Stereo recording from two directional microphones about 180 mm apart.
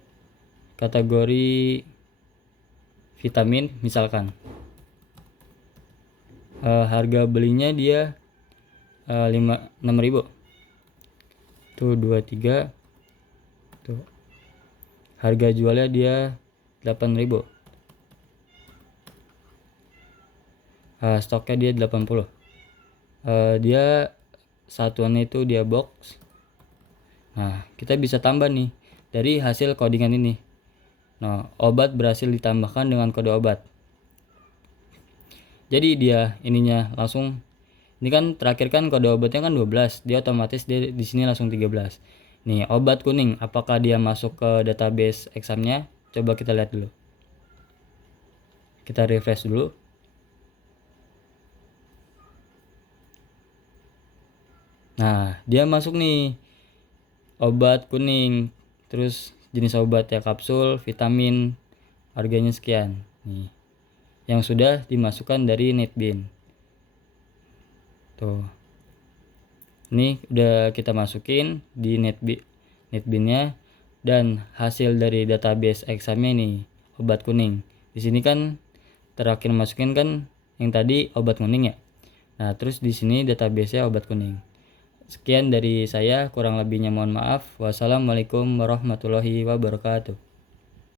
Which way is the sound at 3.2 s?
70° left (ahead or behind).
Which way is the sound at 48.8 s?
65° left (ahead or behind).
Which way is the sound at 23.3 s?
70° left (ahead or behind).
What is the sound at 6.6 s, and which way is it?
Speech, 65° left (ahead or behind).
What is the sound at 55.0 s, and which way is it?
Speech, 60° left (ahead or behind).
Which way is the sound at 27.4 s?
65° left (ahead or behind).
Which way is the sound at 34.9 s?
65° left (ahead or behind).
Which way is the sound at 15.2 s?
70° left (ahead or behind).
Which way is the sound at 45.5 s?
65° left (ahead or behind).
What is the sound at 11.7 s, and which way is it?
Speech, 70° left (ahead or behind).